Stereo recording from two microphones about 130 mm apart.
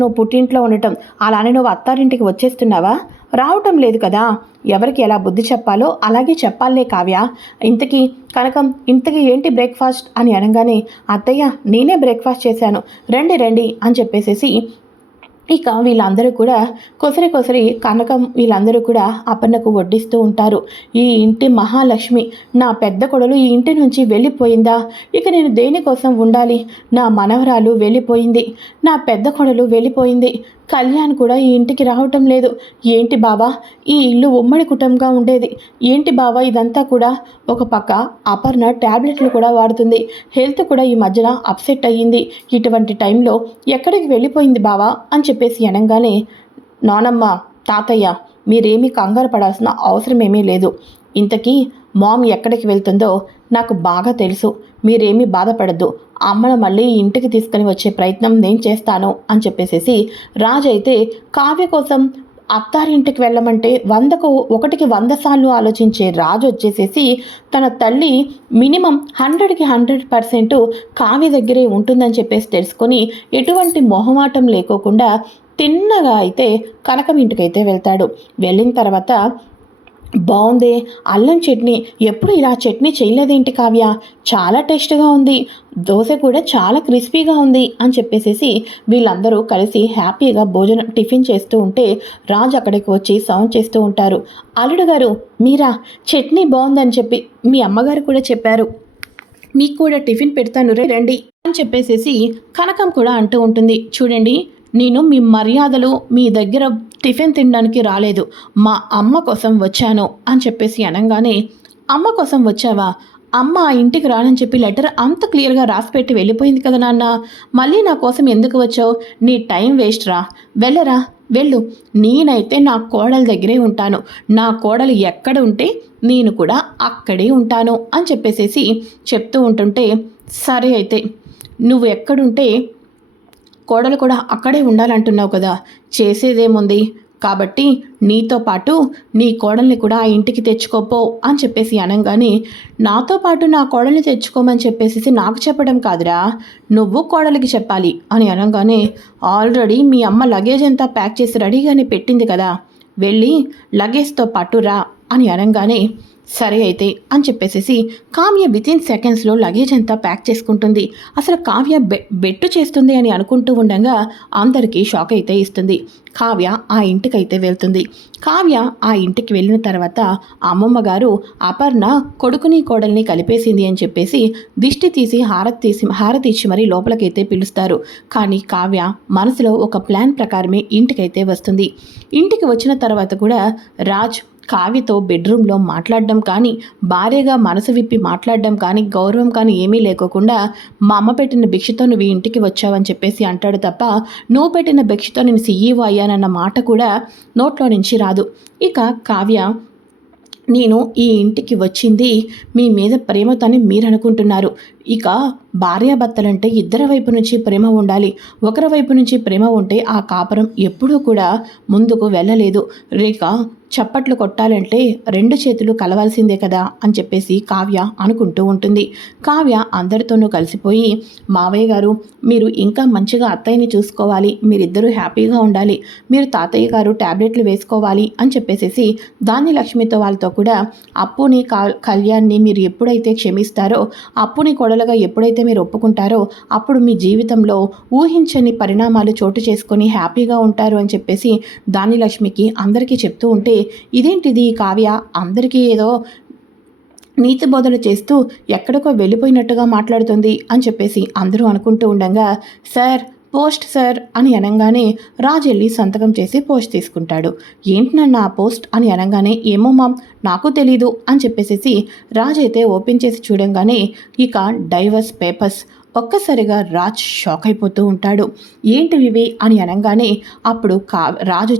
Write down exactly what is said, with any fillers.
నువ్వు పుట్టింట్లో ఉండటం, అలానే నువ్వు అత్తారింటికి వచ్చేస్తున్నావా? రావటం లేదు కదా. ఎవరికి ఎలా బుద్ధి చెప్పాలో అలాగే చెప్పాలే కావ్య. ఇంతకీ కనకం ఇంతకీ ఏంటి బ్రేక్ఫాస్ట్ అని అనగానే, అత్తయ్య నేనే బ్రేక్ఫాస్ట్ చేశాను, రండి రండి అని చెప్పేసేసి ఇక వీళ్ళందరూ కూడా కొసరి కొసరి కనకం వీళ్ళందరూ కూడా అపర్ణకు వడ్డిస్తూ ఉంటారు. ఈ ఇంటి మహాలక్ష్మి నా పెద్ద కొడలు ఈ ఇంటి నుంచి వెళ్ళిపోయిందా? ఇక నేను దేనికోసం ఉండాలి? నా మనవరాలు వెళ్ళిపోయింది, నా పెద్ద కొడలు వెళ్ళిపోయింది, కళ్యాణ్ కూడా ఈ ఇంటికి రావటం లేదు. ఏంటి బావా, ఈ ఇల్లు ఉమ్మడి కుటుంబంగా ఉండేది, ఏంటి బావా ఇదంతా కూడా? ఒక పక్క అపర్ణ ట్యాబ్లెట్లు కూడా వాడుతుంది, హెల్త్ కూడా ఈ మధ్యన అప్సెట్ అయ్యింది. ఇటువంటి టైంలో ఎక్కడికి వెళ్ళిపోయింది బావా అని చెప్పేసి అనగానే, నానమ్మ తాతయ్య మీరేమీ కంగారు పడాల్సిన అవసరం ఏమీ లేదు. ఇంతకీ మామ్ ఎక్కడికి వెళ్తుందో నాకు బాగా తెలుసు, మీరేమీ బాధపడద్దు. అమ్మను మళ్ళీ ఇంటికి తీసుకుని వచ్చే ప్రయత్నం నేను చేస్తాను అని చెప్పేసేసి రాజు అయితే కావ్య కోసం అత్తారింటికి వెళ్ళమంటే వందకు ఒకటికి వంద సార్లు ఆలోచించే రాజు వచ్చేసేసి తన తల్లి మినిమం హండ్రెడ్కి హండ్రెడ్ పర్సెంట్ కావ్య దగ్గరే ఉంటుందని చెప్పేసి తెలుసుకొని ఎటువంటి మొహమాటం లేకోకుండా తిన్నగా అయితే కనకం ఇంటికైతే వెళ్తాడు. వెళ్ళిన తర్వాత, బాగుంది అల్లం చట్నీ, ఎప్పుడు ఇలా చట్నీ చేయలేదేంటి కావ్య, చాలా టేస్ట్గా ఉంది, దోశ కూడా చాలా క్రిస్పీగా ఉంది అని చెప్పేసేసి వీళ్ళందరూ కలిసి హ్యాపీగా భోజనం టిఫిన్ చేస్తూ ఉంటే రాజు అక్కడికి వచ్చి సౌండ్ చేస్తూ ఉంటారు. అల్లుడు గారు మీరా, చట్నీ బాగుందని చెప్పి మీ అమ్మగారు కూడా చెప్పారు, మీకు కూడా టిఫిన్ పెడతాను రే రండి అని చెప్పేసేసి కనకం కూడా అంటూ ఉంటుంది. చూడండి, నేను మీ మర్యాదలు మీ దగ్గర టిఫిన్ తినడానికి రాలేదు, మా అమ్మ కోసం వచ్చాను అని చెప్పేసి అనగానే, అమ్మ కోసం వచ్చావా? అమ్మ ఆ ఇంటికి రానని చెప్పి లెటర్ అంత క్లియర్గా రాసిపెట్టి వెళ్ళిపోయింది కదా నాన్న, మళ్ళీ నా కోసం ఎందుకు వచ్చావు? నీ టైం వేస్ట్ రా, వెళ్ళరా వెళ్ళు. నేనైతే నా కోడల దగ్గరే ఉంటాను, నా కోడలు ఎక్కడ ఉంటే నేను కూడా అక్కడే ఉంటాను అని చెప్పేసేసి చెప్తూ ఉంటుంటే, సరే అయితే నువ్వు ఎక్కడుంటే కోడలు కూడా అక్కడే ఉండాలంటున్నావు కదా, చేసేదేముంది, కాబట్టి నీతో పాటు నీ కోడల్ని కూడా ఆ ఇంటికి తెచ్చుకోపో అని చెప్పేసి అనగానే, నాతో పాటు నా కోడల్ని తెచ్చుకోమని చెప్పేసి నాకు చెప్పడం కాదురా, నువ్వు కోడలికి చెప్పాలి అని అనగానే, ఆల్రెడీ మీ అమ్మ లగేజ్ అంతా ప్యాక్ చేసి రెడీగానే పెట్టింది కదా, వెళ్ళి లగేజ్తో పాటు రా అని అనగానే, సరే అయితే అని చెప్పేసేసి కావ్య వితిన్ సెకండ్స్లో లగేజ్ అంతా ప్యాక్ చేసుకుంటుంది. అసలు కావ్య బె బెట్టు చేస్తుంది అని అనుకుంటూ ఉండగా అందరికీ షాక్ అయితే ఇస్తుంది. కావ్య ఆ ఇంటికైతే వెళ్తుంది. కావ్య ఆ ఇంటికి వెళ్ళిన తర్వాత అమ్మమ్మ గారు అపర్ణ కొడుకుని కోడల్ని కలిపేసింది అని చెప్పేసి దిష్టి తీసి హారతి తీసి హారతి ఇచ్చి మరీ లోపలికైతే పిలుస్తారు. కానీ కావ్య మనసులో ఒక ప్లాన్ ప్రకారమే ఇంటికైతే వస్తుంది. ఇంటికి వచ్చిన తర్వాత కూడా రాజ్ కావ్యతో బెడ్రూమ్లో మాట్లాడడం కానీ, భార్యగా మనసు విప్పి మాట్లాడడం కానీ, గౌరవం కానీ ఏమీ లేకోకుండా, మా అమ్మ పెట్టిన భిక్షతో నువ్వు ఇంటికి వచ్చావని చెప్పేసి అంటాడు తప్ప, నువ్వు పెట్టిన భిక్షతో నేను సీఈఓ అయ్యానన్న మాట కూడా నోట్లో నుంచి రాదు. ఇక కావ్య, నేను ఈ ఇంటికి వచ్చింది మీ మీద ప్రేమతోని మీరు అనుకుంటున్నారు. ఇక భార్యాభర్తలంటే ఇద్దరి వైపు నుంచి ప్రేమ ఉండాలి. ఒకరి వైపు నుంచి ప్రేమ ఉంటే ఆ కాపురం ఎప్పుడూ కూడా ముందుకు వెళ్ళలేదు. రేఖ చప్పట్లు కొట్టాలంటే రెండు చేతులు కలవాల్సిందే కదా అని చెప్పేసి కావ్య అనుకుంటూ ఉంటుంది. కావ్య అందరితోనూ కలిసిపోయి, మావయ్య గారు మీరు ఇంకా మంచిగా అత్తయ్యని చూసుకోవాలి, మీరిద్దరూ హ్యాపీగా ఉండాలి, మీరు తాతయ్య గారు ట్యాబ్లెట్లు వేసుకోవాలి అని చెప్పేసి దాని లక్ష్మితో వాళ్ళతో కూడా అప్పుని కళ్యాణ్ని మీరు ఎప్పుడైతే క్షమిస్తారో, అప్పుని కొడలుగా ఎప్పుడైతే మీరు ఒప్పుకుంటారో అప్పుడు మీ జీవితంలో ఊహించని పరిణామాలు చోటు చేసుకొని హ్యాపీగా ఉంటారు అని చెప్పేసి దాని లక్ష్మికి అందరికీ చెప్తూ ఉంటే, ఇదేంటిది కావ్య అందరికీ ఏదో నీతి బోధలు చేస్తూ ఎక్కడికో వెళ్ళిపోయినట్టుగా మాట్లాడుతుంది అని చెప్పేసి అందరూ అనుకుంటూ ఉండగా, సార్ పోస్ట్ సార్ అని అనగానే రాజు వెళ్ళి సంతకం చేసి పోస్ట్ తీసుకుంటాడు. ఏంటి నన్ను ఆ పోస్ట్ అని అనగానే, ఏమో మామ్ నాకు తెలీదు అని చెప్పేసి రాజు అయితే ఓపెన్ చేసి చూడంగానే ఇక డైవర్స్ పేపర్స్. ఒక్కసారిగా రాజ్ షాక్ అయిపోతూ ఉంటాడు. ఏంటివి అని అనగానే అప్పుడు కా రాజు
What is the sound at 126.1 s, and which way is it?
Speech, 40° right (ahead or behind).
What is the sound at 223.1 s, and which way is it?
Speech, 45° right (ahead or behind).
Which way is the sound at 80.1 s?
55° left (ahead or behind).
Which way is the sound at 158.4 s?
30° right (ahead or behind).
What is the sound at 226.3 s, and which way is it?
Speech, 30° right (ahead or behind).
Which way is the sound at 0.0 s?
20° left (ahead or behind).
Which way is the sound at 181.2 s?
35° right (ahead or behind).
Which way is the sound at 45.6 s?
30° left (ahead or behind).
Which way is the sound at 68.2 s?
45° left (ahead or behind).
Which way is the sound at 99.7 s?
30° right (ahead or behind).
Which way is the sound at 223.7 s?
35° right (ahead or behind).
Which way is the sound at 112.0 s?
30° right (ahead or behind).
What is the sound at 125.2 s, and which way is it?
A woman's voice, 65° right (ahead or behind).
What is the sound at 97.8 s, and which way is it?
Speech, 5° right (ahead or behind).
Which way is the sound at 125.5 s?
50° right (ahead or behind).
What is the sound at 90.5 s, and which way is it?
Speech, 50° left (ahead or behind).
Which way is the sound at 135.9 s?
30° right (ahead or behind).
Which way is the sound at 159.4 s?
30° right (ahead or behind).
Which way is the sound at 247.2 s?
25° right (ahead or behind).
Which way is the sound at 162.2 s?
45° right (ahead or behind).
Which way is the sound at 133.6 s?
35° right (ahead or behind).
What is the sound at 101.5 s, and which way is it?
A woman's voice, 45° right (ahead or behind).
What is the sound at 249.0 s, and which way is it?
Speech, 25° right (ahead or behind).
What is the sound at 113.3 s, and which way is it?
Speech, 35° right (ahead or behind).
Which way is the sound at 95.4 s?
35° left (ahead or behind).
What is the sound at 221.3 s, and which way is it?
Speech, 55° right (ahead or behind).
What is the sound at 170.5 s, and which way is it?
Speech, 30° right (ahead or behind).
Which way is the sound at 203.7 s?
30° right (ahead or behind).